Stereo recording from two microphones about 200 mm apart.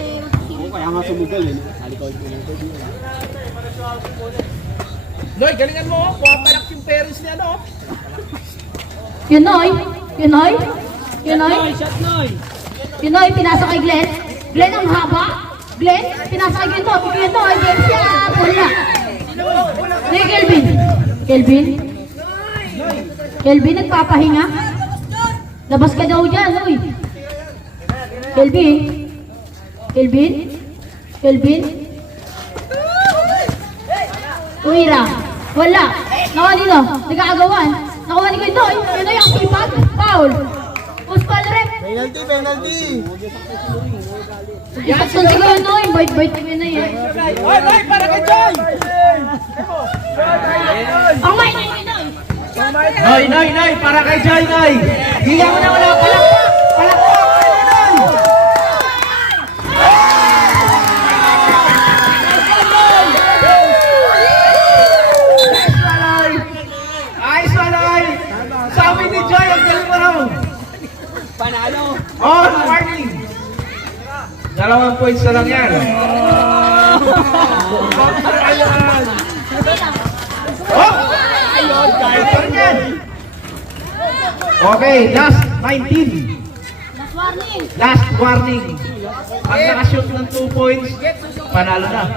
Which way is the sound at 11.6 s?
25° right (ahead or behind).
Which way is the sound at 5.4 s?
45° left (ahead or behind).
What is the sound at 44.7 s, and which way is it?
Speech, 45° left (ahead or behind).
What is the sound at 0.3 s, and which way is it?
Basketball bounce, 30° right (ahead or behind).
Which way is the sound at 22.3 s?
55° left (ahead or behind).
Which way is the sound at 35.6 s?
Centre (ahead or behind).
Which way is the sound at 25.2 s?
20° right (ahead or behind).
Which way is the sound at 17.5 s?
50° left (ahead or behind).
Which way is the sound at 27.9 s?
20° right (ahead or behind).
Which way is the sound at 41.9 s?
20° right (ahead or behind).